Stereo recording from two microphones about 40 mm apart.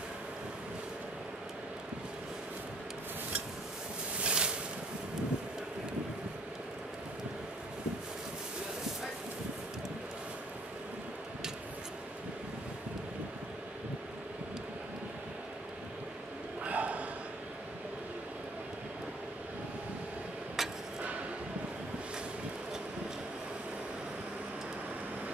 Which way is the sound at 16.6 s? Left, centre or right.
Right.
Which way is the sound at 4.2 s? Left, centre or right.
Right.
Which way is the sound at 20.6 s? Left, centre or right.
Centre.